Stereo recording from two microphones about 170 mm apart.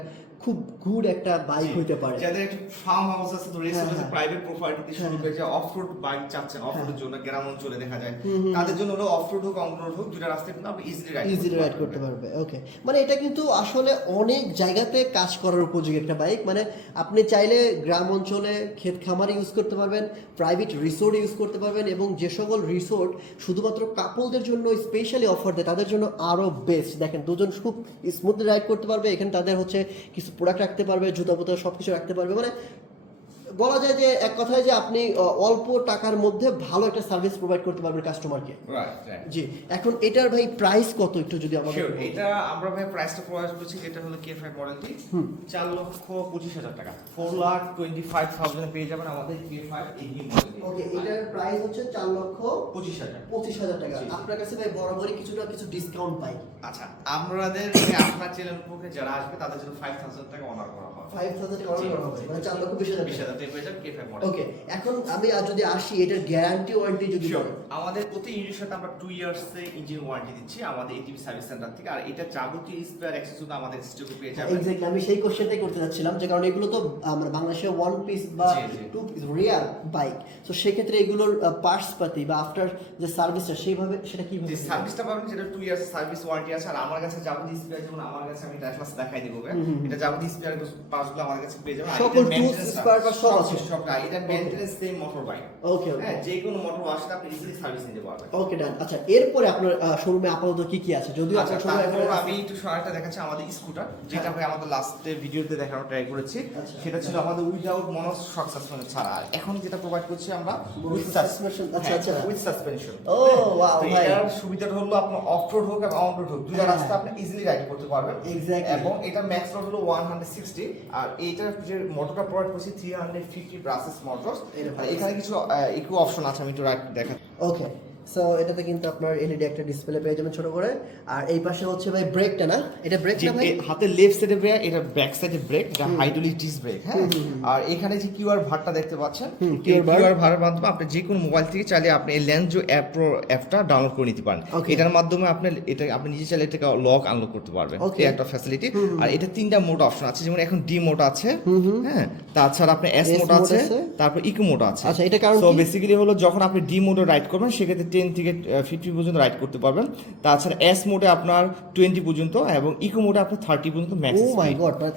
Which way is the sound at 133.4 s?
50° left (ahead or behind).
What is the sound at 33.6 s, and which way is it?
A man's voice, 50° left (ahead or behind).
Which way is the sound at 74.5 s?
45° left (ahead or behind).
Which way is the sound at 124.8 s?
20° left (ahead or behind).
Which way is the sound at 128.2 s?
40° left (ahead or behind).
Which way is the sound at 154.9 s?
40° right (ahead or behind).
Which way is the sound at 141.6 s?
65° left (ahead or behind).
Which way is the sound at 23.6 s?
55° left (ahead or behind).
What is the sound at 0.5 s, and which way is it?
A man's voice, 55° left (ahead or behind).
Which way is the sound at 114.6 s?
10° left (ahead or behind).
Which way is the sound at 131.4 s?
15° right (ahead or behind).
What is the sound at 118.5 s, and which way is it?
A man's voice, 45° right (ahead or behind).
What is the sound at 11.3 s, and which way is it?
A man's voice, 45° left (ahead or behind).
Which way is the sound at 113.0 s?
45° right (ahead or behind).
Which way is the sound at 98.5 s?
55° left (ahead or behind).